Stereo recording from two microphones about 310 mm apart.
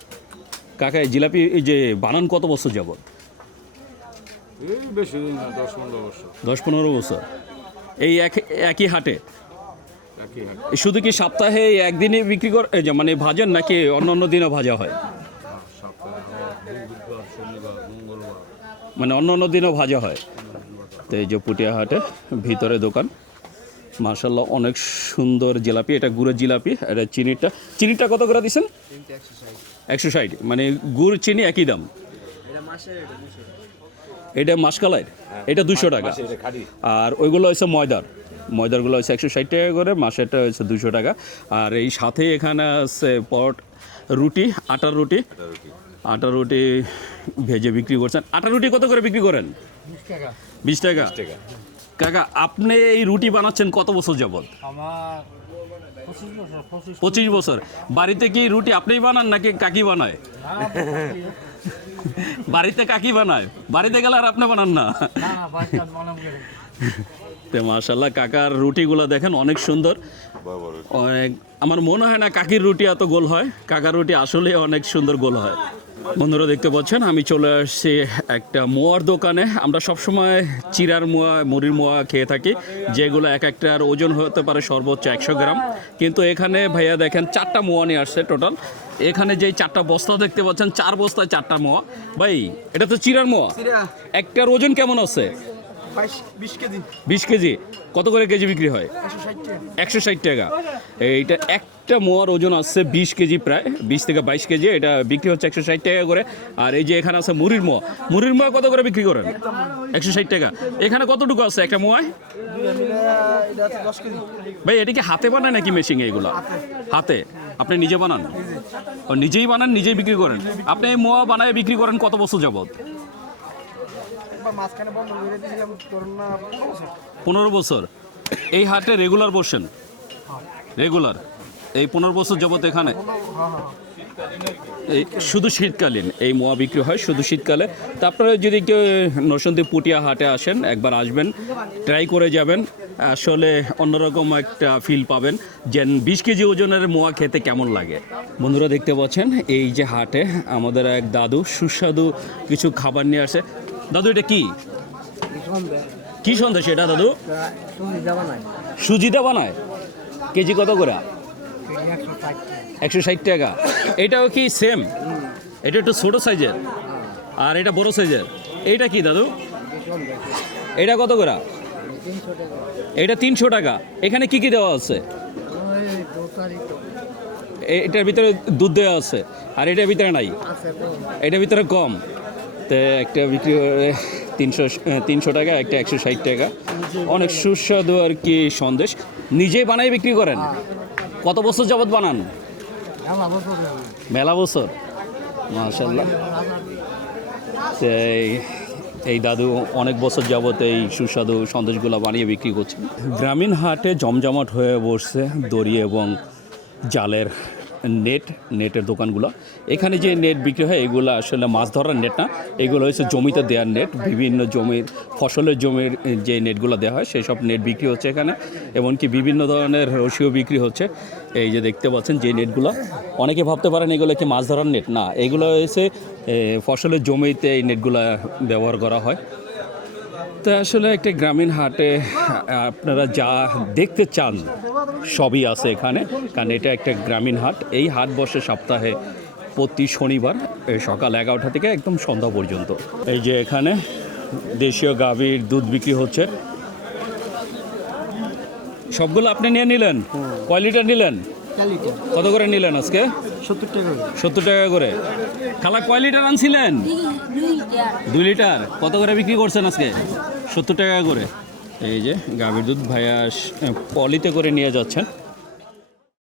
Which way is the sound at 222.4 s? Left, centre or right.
Left.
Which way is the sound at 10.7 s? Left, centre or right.
Left.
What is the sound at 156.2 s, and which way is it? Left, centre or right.
A man's voice, left.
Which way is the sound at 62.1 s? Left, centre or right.
Left.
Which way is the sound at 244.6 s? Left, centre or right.
Left.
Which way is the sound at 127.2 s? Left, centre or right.
Left.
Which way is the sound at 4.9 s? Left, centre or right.
Right.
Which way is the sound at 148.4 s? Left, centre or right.
Left.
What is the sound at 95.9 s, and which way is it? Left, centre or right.
Speech, right.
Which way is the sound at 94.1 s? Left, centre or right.
Left.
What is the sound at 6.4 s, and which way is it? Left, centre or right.
A man's voice, left.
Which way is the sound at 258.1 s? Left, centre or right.
Left.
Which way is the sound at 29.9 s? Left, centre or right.
Left.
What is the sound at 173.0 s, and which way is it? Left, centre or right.
A man's voice, left.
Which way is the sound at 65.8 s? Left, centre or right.
Right.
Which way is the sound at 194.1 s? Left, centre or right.
Left.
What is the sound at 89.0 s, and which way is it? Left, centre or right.
A man's voice, left.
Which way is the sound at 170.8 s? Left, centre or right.
Left.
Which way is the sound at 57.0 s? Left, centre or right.
Left.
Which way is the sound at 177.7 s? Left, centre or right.
Left.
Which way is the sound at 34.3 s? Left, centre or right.
Left.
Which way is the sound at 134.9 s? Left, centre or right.
Left.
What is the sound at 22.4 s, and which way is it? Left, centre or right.
Speech, left.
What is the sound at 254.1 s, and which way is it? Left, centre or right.
Speech, left.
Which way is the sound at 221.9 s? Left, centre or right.
Left.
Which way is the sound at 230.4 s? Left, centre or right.
Left.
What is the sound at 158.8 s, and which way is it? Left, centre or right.
Speech, left.